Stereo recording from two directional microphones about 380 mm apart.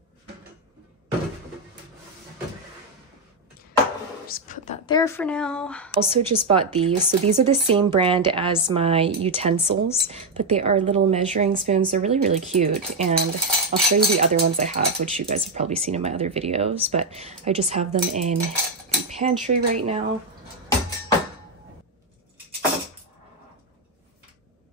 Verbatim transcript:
Just put that there for now. Also just bought these. So these are the same brand as my utensils, but they are little measuring spoons. They're really, really cute. And I'll show you the other ones I have, which you guys have probably seen in my other videos, but I just have them in the pantry right now.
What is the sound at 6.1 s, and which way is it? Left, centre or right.
Speech, centre.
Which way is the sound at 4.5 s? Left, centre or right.
Centre.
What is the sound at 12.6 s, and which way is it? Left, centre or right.
Speech, centre.